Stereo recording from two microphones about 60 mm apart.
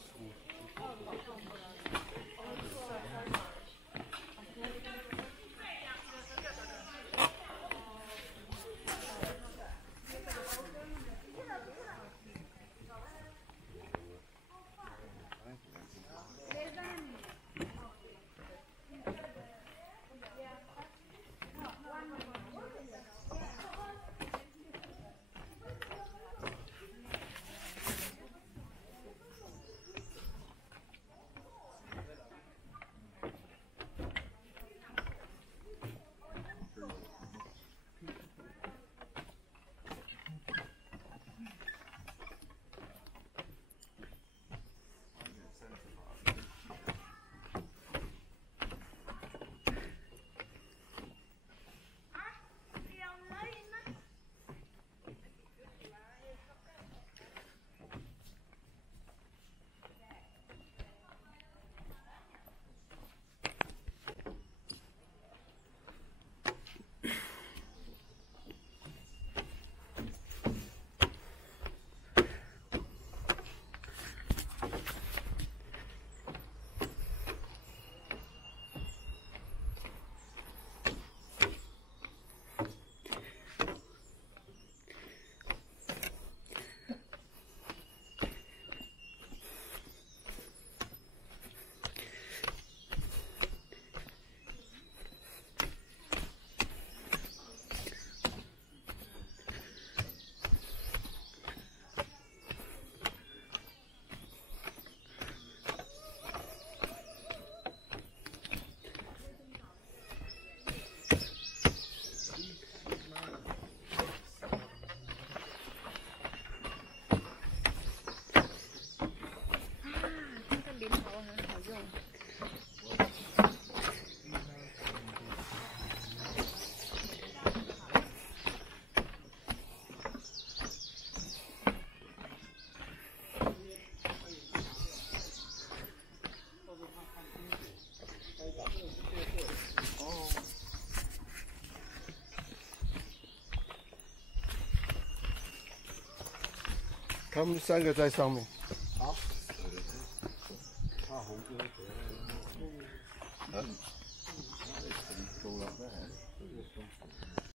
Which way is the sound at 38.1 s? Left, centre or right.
Centre.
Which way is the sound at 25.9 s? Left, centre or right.
Centre.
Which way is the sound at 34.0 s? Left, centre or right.
Centre.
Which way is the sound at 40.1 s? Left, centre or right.
Right.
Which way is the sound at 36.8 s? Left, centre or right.
Centre.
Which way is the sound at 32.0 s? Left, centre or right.
Centre.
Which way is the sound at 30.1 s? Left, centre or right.
Centre.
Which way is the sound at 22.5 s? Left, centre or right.
Centre.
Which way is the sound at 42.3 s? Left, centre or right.
Right.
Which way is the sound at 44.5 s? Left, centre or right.
Right.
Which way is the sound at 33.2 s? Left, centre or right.
Right.